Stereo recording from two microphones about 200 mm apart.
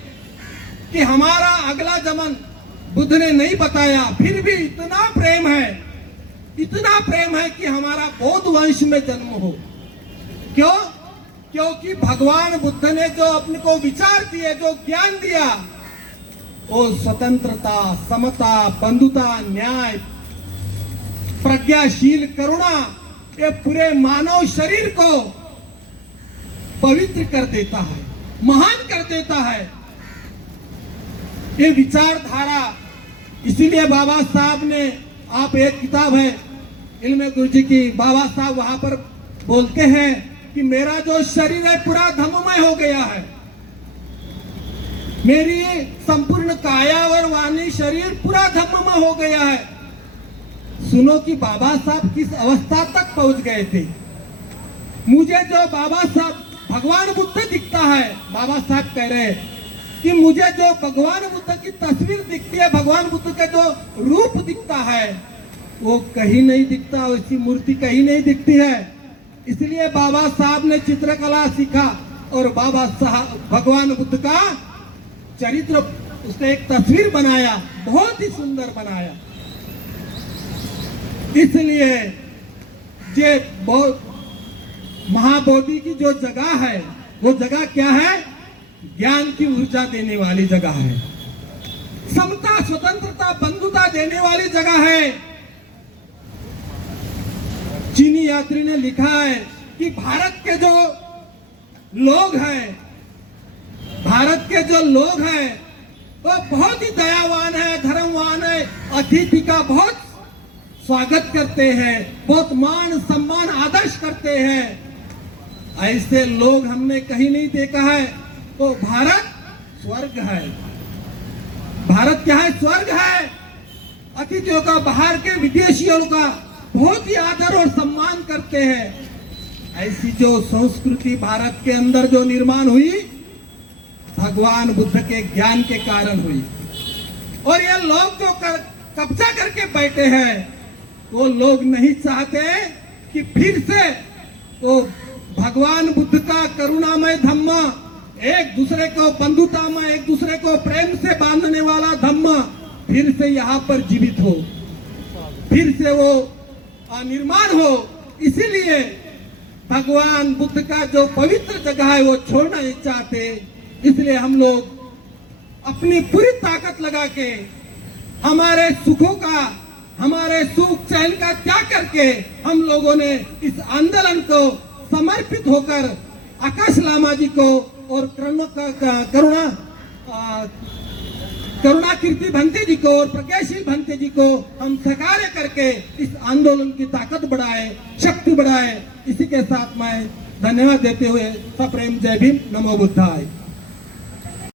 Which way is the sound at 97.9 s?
60° left (ahead or behind).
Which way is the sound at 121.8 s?
60° left (ahead or behind).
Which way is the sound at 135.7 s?
60° left (ahead or behind).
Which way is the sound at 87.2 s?
60° left (ahead or behind).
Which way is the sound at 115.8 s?
55° left (ahead or behind).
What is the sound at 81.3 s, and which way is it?
A man's voice, 60° left (ahead or behind).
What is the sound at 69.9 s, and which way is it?
A man's voice, 55° left (ahead or behind).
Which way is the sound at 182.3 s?
55° left (ahead or behind).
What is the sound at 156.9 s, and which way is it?
Speech, 55° left (ahead or behind).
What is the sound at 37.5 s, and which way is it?
A man's voice, 60° left (ahead or behind).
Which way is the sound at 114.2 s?
60° left (ahead or behind).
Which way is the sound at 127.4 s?
60° left (ahead or behind).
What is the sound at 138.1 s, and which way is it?
A man's voice, 60° left (ahead or behind).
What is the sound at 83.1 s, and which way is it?
A man's voice, 60° left (ahead or behind).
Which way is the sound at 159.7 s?
60° left (ahead or behind).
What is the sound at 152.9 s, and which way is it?
Speech, 60° left (ahead or behind).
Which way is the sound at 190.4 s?
60° left (ahead or behind).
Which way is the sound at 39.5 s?
60° left (ahead or behind).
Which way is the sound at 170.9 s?
60° left (ahead or behind).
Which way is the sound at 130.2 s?
60° left (ahead or behind).